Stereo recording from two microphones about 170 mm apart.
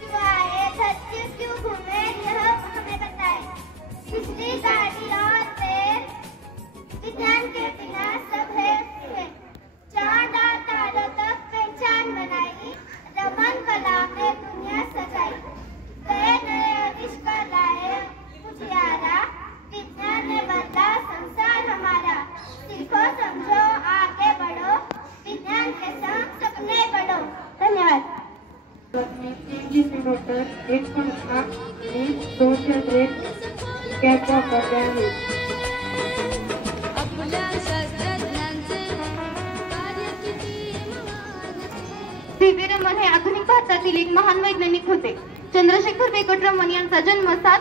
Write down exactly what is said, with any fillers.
धरती क्यों घूमे यह हमें बताएं। बिजली, गाड़ी और पेड़ विज्ञान के बिना सब है। चांद और तारों तक पहचान बनाई, रमन कलाम ने दुनिया सजाई। नए नए आविष्कार लाए उजियारा, विज्ञान ने बदला संसार हमारा। सीखो समझो आगे बढ़ो, विज्ञान के संग सपने बढ़ो। धन्यवाद। एक पंखा social rate cap C V Raman हे आधुनिक भारतातील एक महान वैज्ञानिक होते. चंद्रशेखर वेंकट रमन यांचा जन्म सात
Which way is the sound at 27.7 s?
60° left (ahead or behind).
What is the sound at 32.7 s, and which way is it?
Music, 5° left (ahead or behind).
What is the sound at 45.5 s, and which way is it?
A woman's voice, 45° left (ahead or behind).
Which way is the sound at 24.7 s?
60° left (ahead or behind).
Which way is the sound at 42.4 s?
50° left (ahead or behind).